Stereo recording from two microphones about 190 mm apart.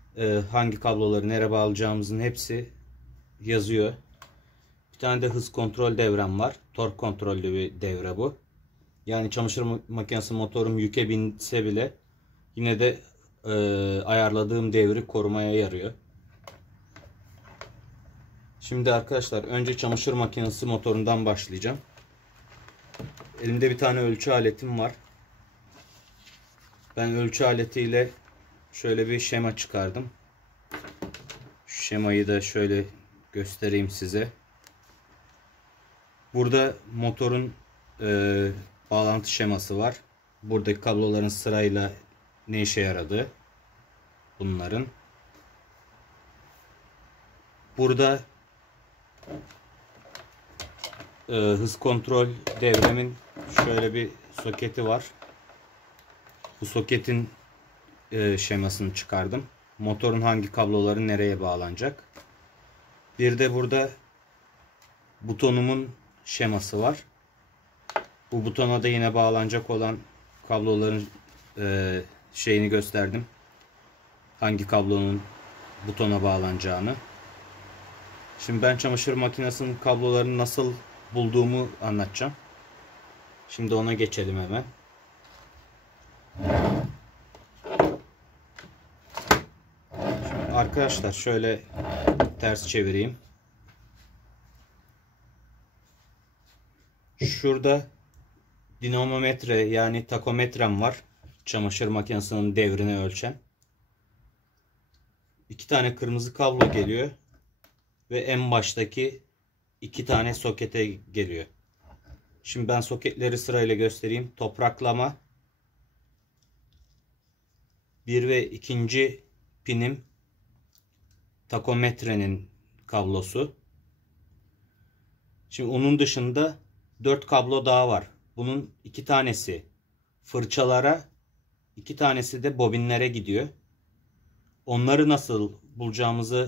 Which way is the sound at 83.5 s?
40° left (ahead or behind).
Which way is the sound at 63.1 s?
45° left (ahead or behind).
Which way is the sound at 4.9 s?
30° left (ahead or behind).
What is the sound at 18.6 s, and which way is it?
Speech, 30° left (ahead or behind).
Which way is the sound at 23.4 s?
45° left (ahead or behind).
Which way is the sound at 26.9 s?
45° left (ahead or behind).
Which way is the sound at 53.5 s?
35° left (ahead or behind).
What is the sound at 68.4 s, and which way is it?
Speech, 45° left (ahead or behind).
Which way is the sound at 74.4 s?
50° left (ahead or behind).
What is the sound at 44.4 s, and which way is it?
Speech, 50° left (ahead or behind).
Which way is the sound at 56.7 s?
45° left (ahead or behind).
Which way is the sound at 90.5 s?
45° left (ahead or behind).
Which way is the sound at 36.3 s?
50° left (ahead or behind).